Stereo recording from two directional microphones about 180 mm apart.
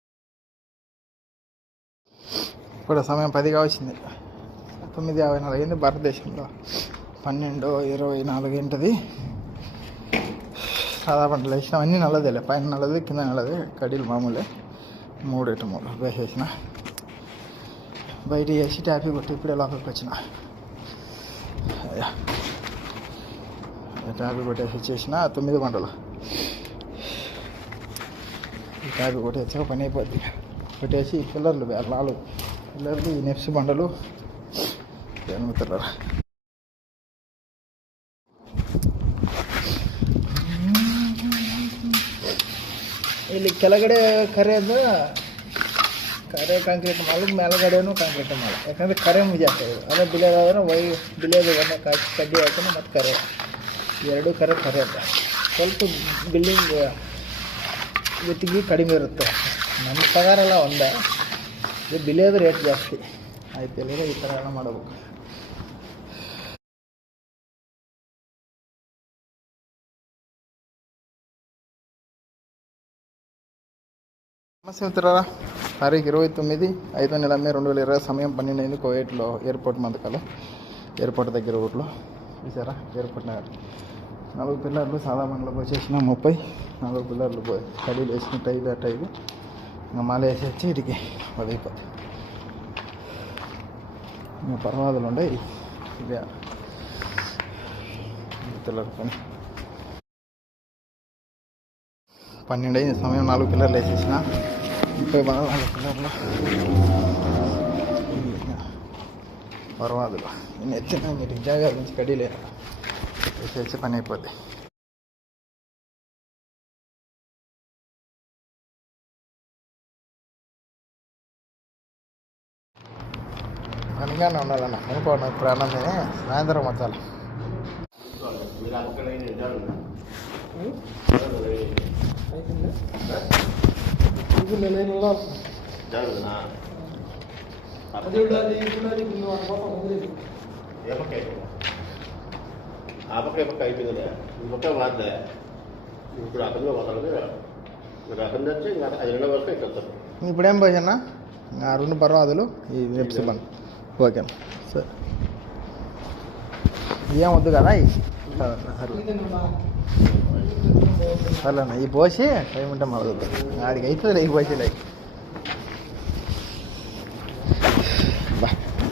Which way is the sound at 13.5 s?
25° right (ahead or behind).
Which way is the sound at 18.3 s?
25° right (ahead or behind).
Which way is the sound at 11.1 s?
20° right (ahead or behind).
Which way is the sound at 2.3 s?
Centre (ahead or behind).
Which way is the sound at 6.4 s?
20° right (ahead or behind).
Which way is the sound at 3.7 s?
10° left (ahead or behind).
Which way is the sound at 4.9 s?
Centre (ahead or behind).